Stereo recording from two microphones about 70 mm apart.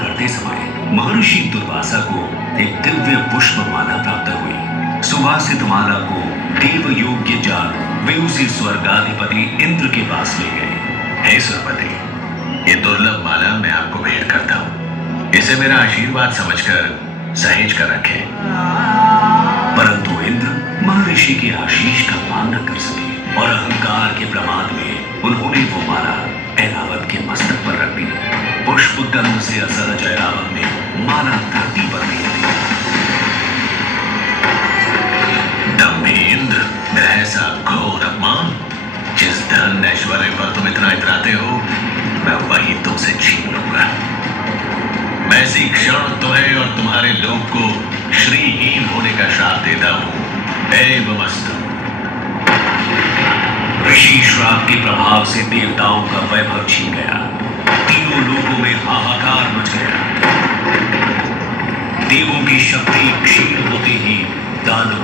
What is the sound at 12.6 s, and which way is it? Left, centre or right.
A man's voice, right.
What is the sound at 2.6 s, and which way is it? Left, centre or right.
A man's voice, right.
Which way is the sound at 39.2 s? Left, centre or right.
Right.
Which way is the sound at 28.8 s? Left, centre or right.
Centre.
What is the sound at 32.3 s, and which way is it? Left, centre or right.
Music, right.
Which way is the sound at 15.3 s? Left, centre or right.
Centre.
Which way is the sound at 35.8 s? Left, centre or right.
Right.